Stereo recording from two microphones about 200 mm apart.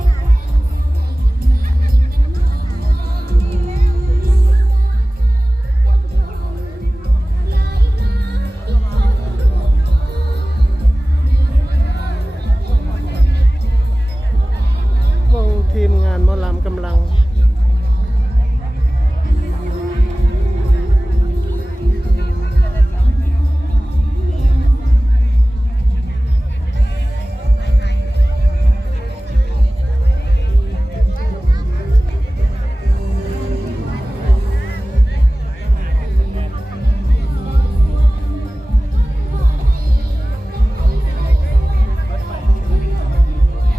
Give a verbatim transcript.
ทีมงานหมอลำกำลัง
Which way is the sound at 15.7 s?
Centre (ahead or behind).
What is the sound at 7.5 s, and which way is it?
Music, 50° right (ahead or behind).